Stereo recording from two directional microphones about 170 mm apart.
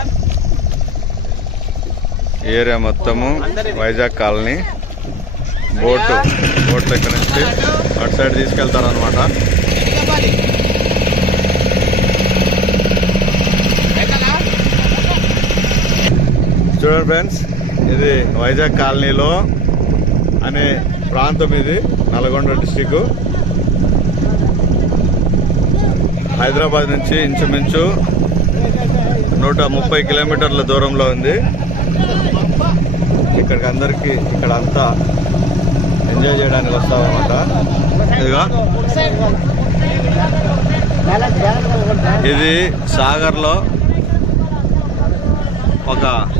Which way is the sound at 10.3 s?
65° right (ahead or behind).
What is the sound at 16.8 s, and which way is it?
Speech, 25° left (ahead or behind).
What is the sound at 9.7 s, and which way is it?
Vehicle, 65° right (ahead or behind).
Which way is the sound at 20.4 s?
20° left (ahead or behind).